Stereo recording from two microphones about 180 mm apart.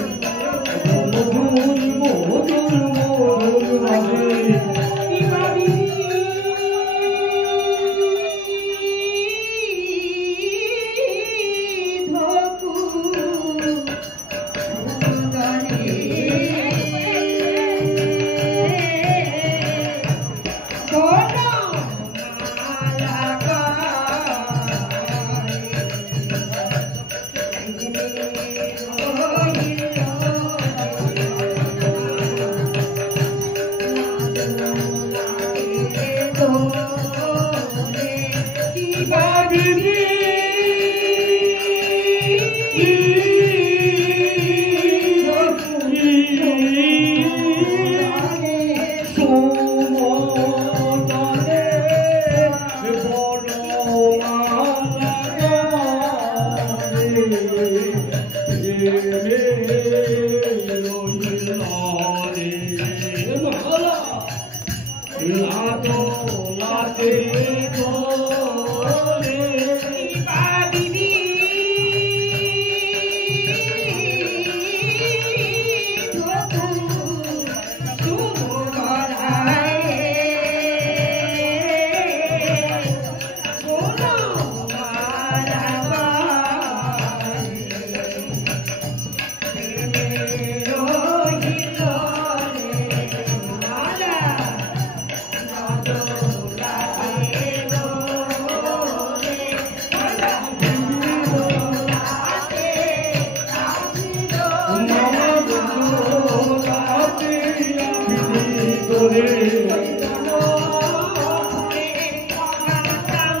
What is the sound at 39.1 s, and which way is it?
Music, 55° right (ahead or behind).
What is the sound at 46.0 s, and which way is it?
Music, 50° right (ahead or behind).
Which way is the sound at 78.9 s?
50° right (ahead or behind).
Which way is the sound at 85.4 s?
50° right (ahead or behind).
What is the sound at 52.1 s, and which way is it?
Music, 55° right (ahead or behind).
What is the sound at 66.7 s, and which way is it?
Jingle bell, 40° right (ahead or behind).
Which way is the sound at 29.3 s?
55° right (ahead or behind).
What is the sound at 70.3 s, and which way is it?
Music, 45° right (ahead or behind).